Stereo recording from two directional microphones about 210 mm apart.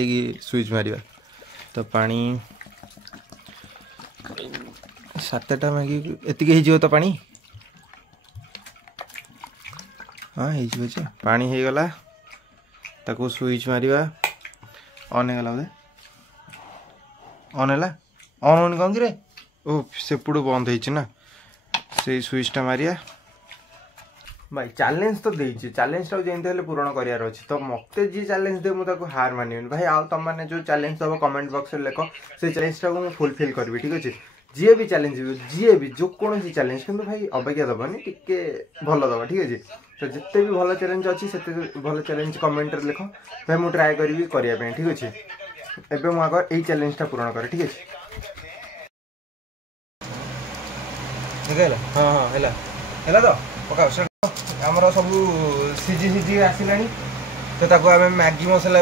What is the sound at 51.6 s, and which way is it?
A man's voice, 50° right (ahead or behind).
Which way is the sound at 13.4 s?
20° right (ahead or behind).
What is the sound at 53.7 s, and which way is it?
A man's voice, 45° right (ahead or behind).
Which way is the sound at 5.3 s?
25° right (ahead or behind).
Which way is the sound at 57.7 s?
50° right (ahead or behind).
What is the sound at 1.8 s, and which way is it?
Speech, 35° right (ahead or behind).